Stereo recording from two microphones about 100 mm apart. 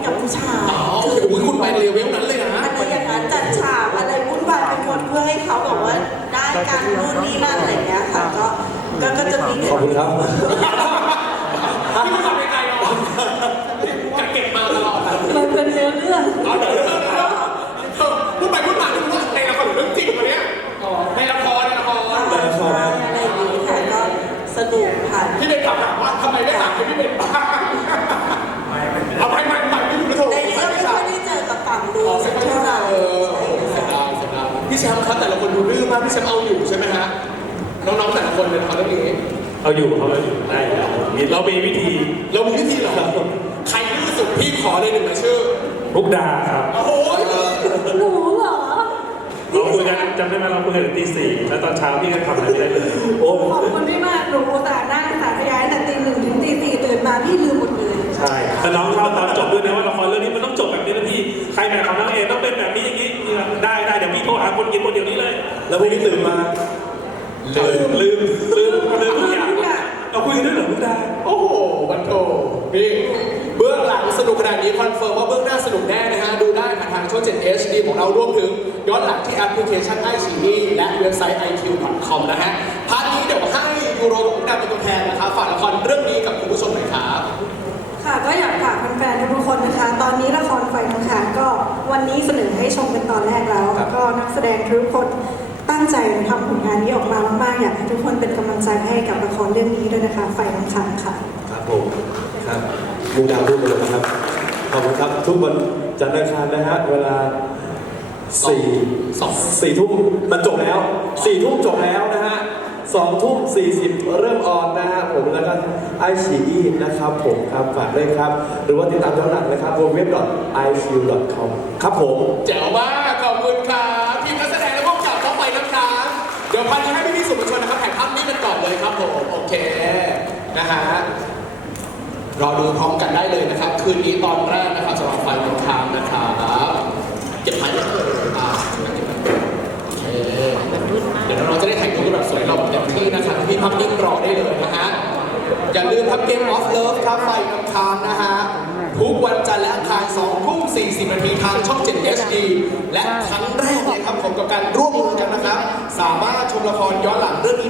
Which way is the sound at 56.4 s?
20° right (ahead or behind).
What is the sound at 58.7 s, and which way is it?
A man's voice, 20° right (ahead or behind).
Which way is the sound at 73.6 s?
20° right (ahead or behind).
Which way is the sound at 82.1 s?
20° right (ahead or behind).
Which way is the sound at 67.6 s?
20° right (ahead or behind).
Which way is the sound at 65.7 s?
20° right (ahead or behind).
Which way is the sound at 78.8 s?
20° right (ahead or behind).